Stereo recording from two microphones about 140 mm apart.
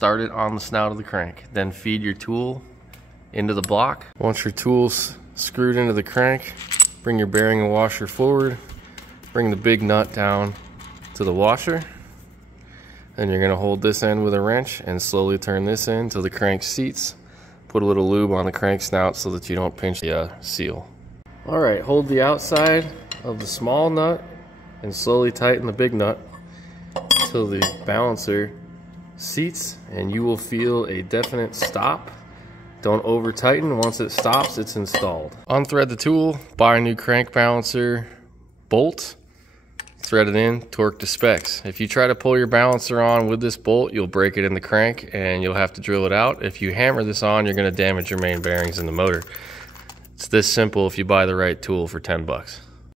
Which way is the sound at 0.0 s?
5° left (ahead or behind).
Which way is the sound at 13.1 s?
20° right (ahead or behind).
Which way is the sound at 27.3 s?
25° left (ahead or behind).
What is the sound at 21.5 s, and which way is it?
Speech, 20° left (ahead or behind).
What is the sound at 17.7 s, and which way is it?
Speech, centre (ahead or behind).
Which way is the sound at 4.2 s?
15° right (ahead or behind).